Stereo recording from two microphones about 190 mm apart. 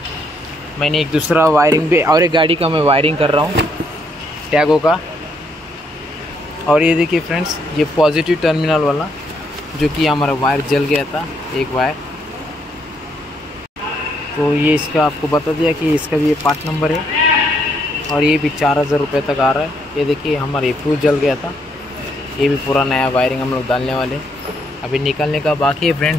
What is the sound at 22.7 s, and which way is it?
Speech, 5° left (ahead or behind).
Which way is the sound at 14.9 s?
Centre (ahead or behind).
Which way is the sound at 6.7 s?
5° right (ahead or behind).